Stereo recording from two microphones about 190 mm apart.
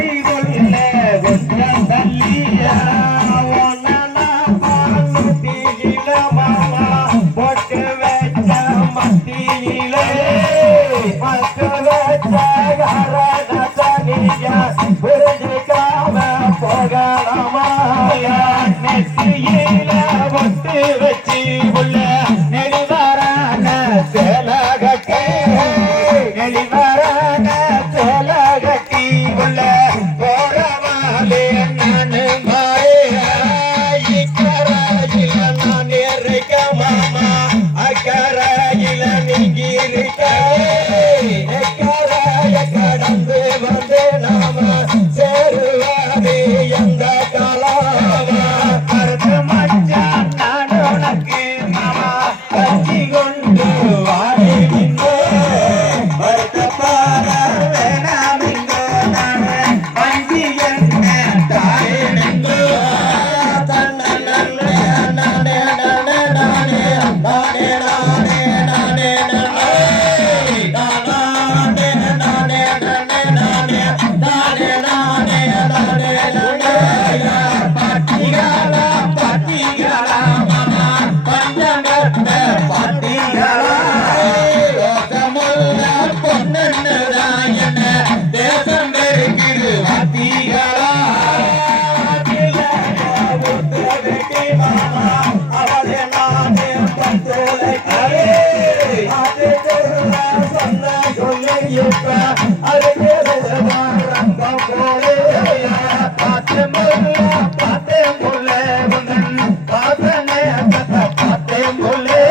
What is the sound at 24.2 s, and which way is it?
Music, 5° right (ahead or behind).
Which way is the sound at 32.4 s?
25° right (ahead or behind).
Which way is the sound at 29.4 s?
20° right (ahead or behind).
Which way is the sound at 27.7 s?
15° right (ahead or behind).